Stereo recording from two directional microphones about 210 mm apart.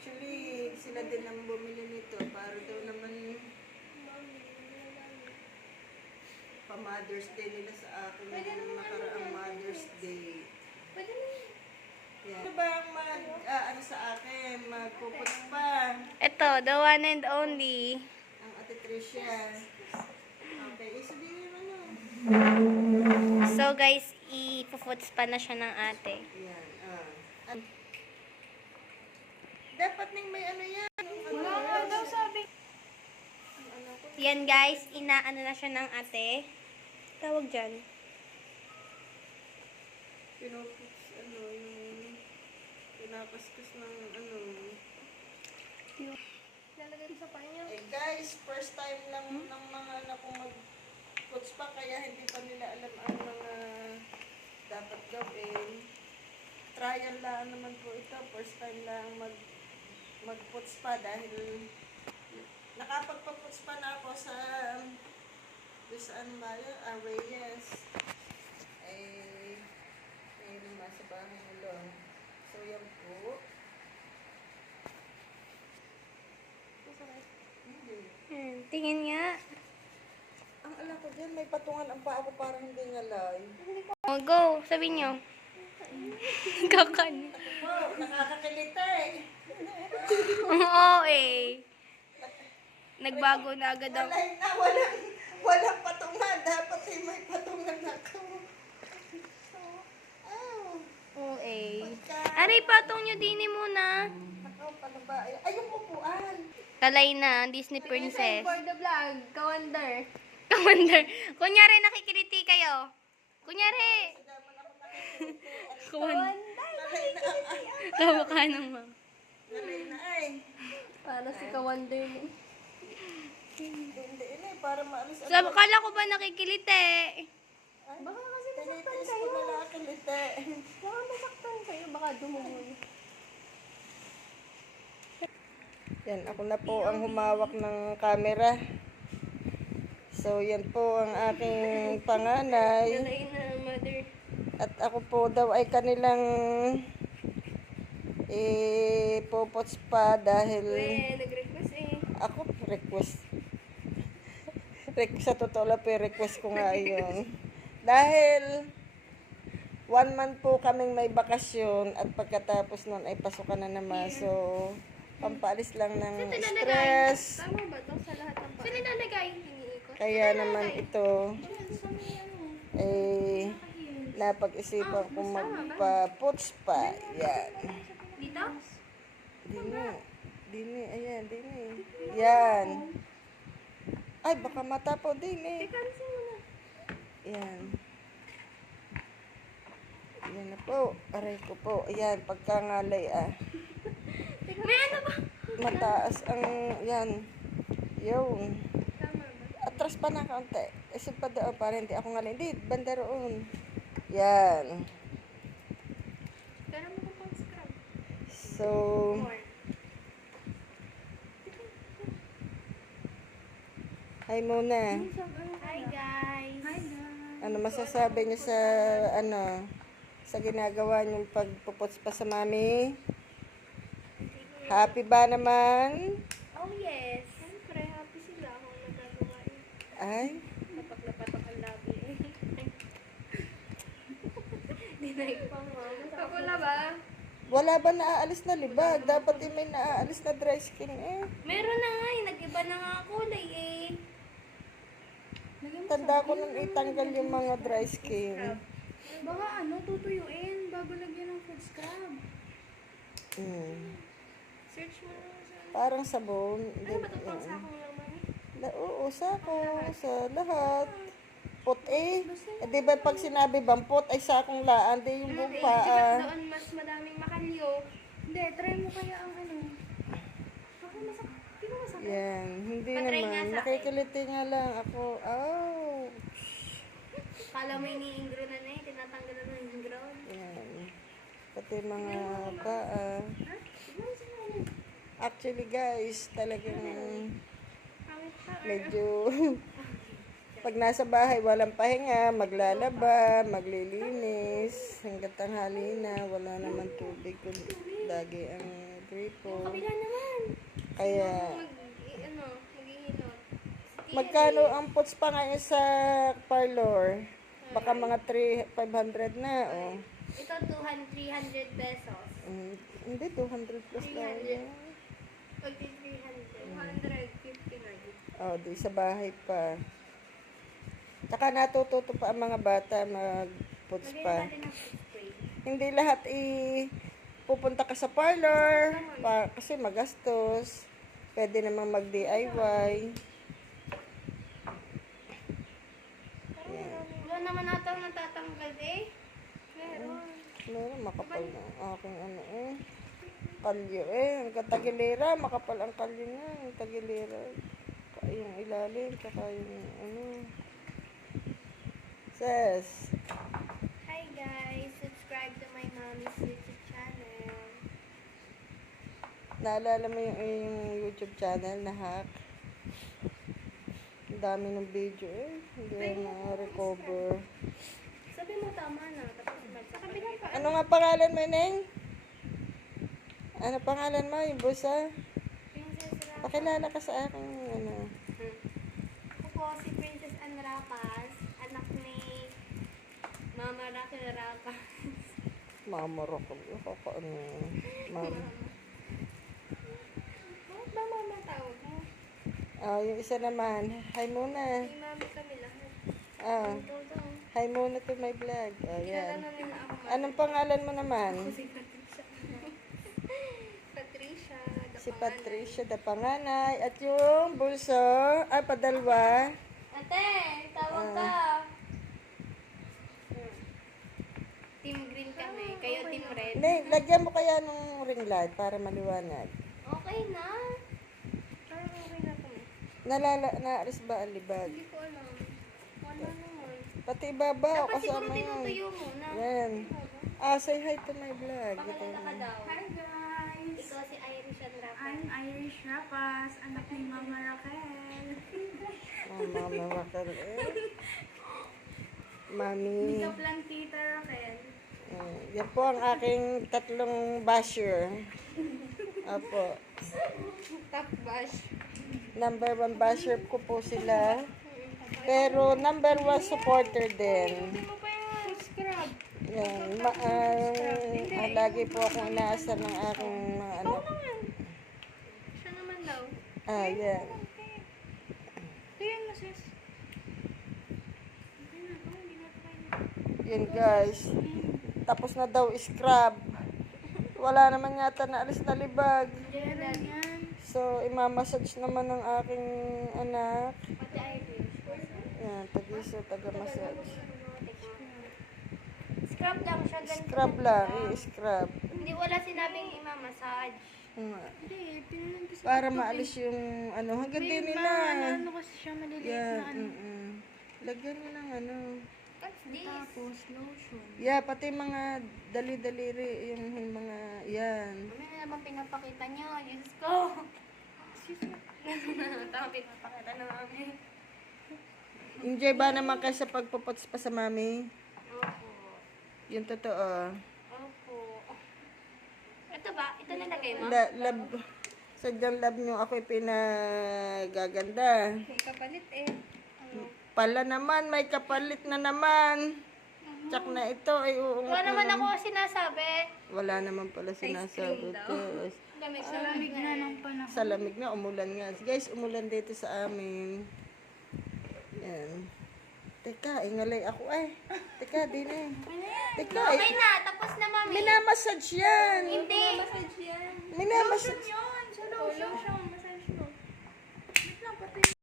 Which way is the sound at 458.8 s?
Centre (ahead or behind).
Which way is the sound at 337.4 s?
5° left (ahead or behind).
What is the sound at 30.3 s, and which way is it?
A woman's voice, 20° right (ahead or behind).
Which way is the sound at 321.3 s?
15° left (ahead or behind).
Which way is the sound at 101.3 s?
10° right (ahead or behind).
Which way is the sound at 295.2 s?
15° left (ahead or behind).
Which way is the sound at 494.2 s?
Centre (ahead or behind).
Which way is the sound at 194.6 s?
5° right (ahead or behind).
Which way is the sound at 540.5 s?
5° right (ahead or behind).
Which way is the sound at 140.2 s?
Centre (ahead or behind).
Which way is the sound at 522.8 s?
5° right (ahead or behind).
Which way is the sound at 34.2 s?
Centre (ahead or behind).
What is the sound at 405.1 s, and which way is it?
A woman's voice, 5° left (ahead or behind).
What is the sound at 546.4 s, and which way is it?
A woman's voice, 15° left (ahead or behind).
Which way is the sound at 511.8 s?
10° right (ahead or behind).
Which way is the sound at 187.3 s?
Centre (ahead or behind).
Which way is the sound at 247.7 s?
5° left (ahead or behind).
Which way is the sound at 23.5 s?
5° right (ahead or behind).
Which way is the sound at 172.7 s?
Centre (ahead or behind).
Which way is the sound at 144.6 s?
Centre (ahead or behind).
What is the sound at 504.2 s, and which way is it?
Speech, centre (ahead or behind).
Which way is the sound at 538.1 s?
15° right (ahead or behind).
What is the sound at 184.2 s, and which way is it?
Speech, centre (ahead or behind).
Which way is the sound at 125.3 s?
Centre (ahead or behind).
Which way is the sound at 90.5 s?
5° left (ahead or behind).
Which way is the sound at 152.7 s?
Centre (ahead or behind).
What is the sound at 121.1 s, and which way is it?
A woman's voice, 20° left (ahead or behind).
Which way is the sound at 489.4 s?
15° right (ahead or behind).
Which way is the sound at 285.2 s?
5° left (ahead or behind).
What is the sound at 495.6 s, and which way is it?
Speech, centre (ahead or behind).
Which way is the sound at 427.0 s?
Centre (ahead or behind).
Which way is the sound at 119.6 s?
Centre (ahead or behind).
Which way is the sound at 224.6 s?
5° left (ahead or behind).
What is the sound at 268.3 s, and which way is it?
A woman's voice, 15° left (ahead or behind).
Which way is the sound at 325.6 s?
5° left (ahead or behind).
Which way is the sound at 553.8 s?
5° left (ahead or behind).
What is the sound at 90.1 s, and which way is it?
Speech, 15° left (ahead or behind).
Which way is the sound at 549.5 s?
10° left (ahead or behind).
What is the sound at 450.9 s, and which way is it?
Speech, 15° right (ahead or behind).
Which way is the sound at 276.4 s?
10° left (ahead or behind).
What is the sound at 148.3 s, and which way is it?
Speech, centre (ahead or behind).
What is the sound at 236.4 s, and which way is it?
A woman's voice, 10° right (ahead or behind).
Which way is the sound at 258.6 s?
15° left (ahead or behind).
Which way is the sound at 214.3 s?
5° left (ahead or behind).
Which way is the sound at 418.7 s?
10° left (ahead or behind).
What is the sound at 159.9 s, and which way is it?
A man's voice, 15° right (ahead or behind).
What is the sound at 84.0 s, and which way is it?
A woman's voice, 5° left (ahead or behind).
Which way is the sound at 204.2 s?
20° right (ahead or behind).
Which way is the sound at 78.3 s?
Centre (ahead or behind).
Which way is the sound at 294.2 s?
15° left (ahead or behind).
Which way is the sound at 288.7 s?
15° left (ahead or behind).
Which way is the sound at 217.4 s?
5° left (ahead or behind).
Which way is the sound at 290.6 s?
10° left (ahead or behind).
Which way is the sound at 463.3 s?
10° right (ahead or behind).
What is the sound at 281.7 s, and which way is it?
A woman's voice, 10° left (ahead or behind).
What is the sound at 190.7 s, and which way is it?
Speech, centre (ahead or behind).